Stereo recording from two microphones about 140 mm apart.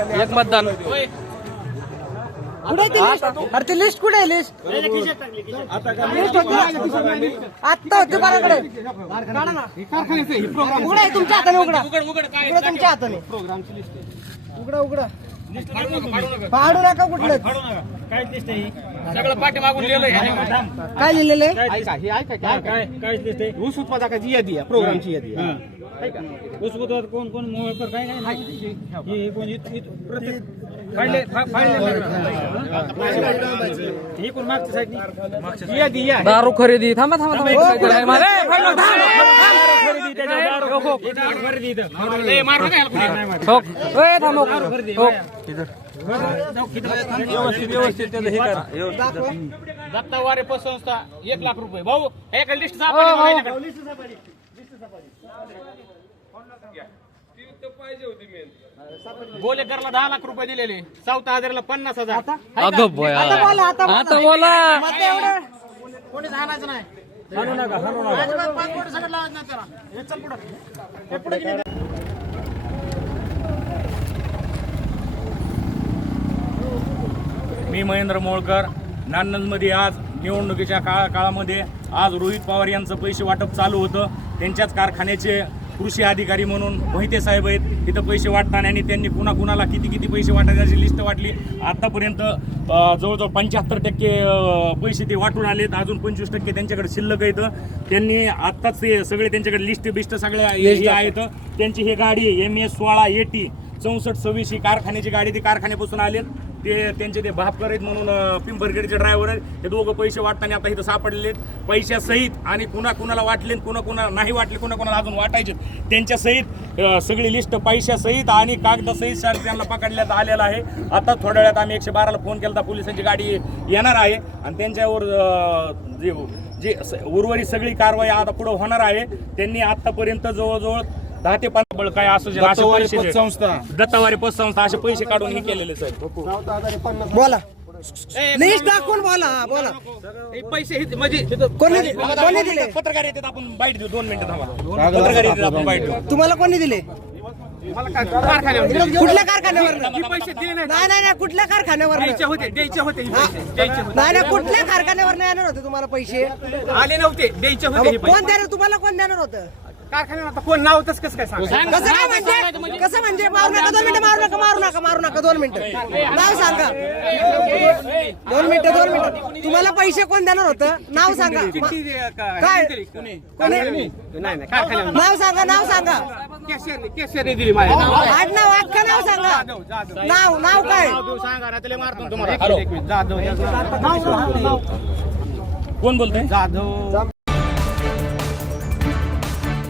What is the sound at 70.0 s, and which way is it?
A woman's voice, 20° right (ahead or behind).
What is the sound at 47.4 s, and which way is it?
Speech, 15° left (ahead or behind).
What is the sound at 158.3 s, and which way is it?
A man's voice, 90° right.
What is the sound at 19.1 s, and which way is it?
A man's voice, 90° right.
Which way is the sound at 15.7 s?
90° right.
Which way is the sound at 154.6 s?
75° right (ahead or behind).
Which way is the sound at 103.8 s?
40° right (ahead or behind).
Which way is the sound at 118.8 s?
45° right (ahead or behind).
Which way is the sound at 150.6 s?
60° right (ahead or behind).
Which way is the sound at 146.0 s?
50° right (ahead or behind).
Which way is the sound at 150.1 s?
15° right (ahead or behind).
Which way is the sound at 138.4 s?
70° right (ahead or behind).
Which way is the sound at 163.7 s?
55° right (ahead or behind).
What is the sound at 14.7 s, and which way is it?
Speech, 50° right (ahead or behind).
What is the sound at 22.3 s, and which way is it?
Speech, 35° right (ahead or behind).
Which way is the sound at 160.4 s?
15° right (ahead or behind).